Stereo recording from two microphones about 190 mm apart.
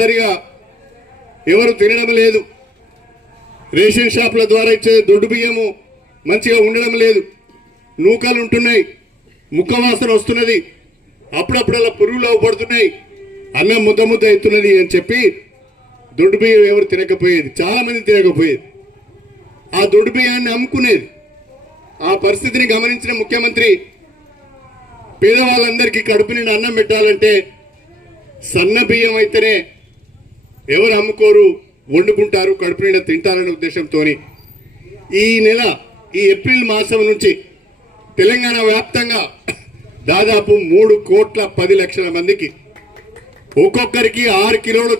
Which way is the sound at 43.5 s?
45° right (ahead or behind).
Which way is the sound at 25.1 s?
45° right (ahead or behind).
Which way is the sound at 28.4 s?
45° right (ahead or behind).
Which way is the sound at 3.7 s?
45° right (ahead or behind).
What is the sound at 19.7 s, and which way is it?
A man's voice, 45° right (ahead or behind).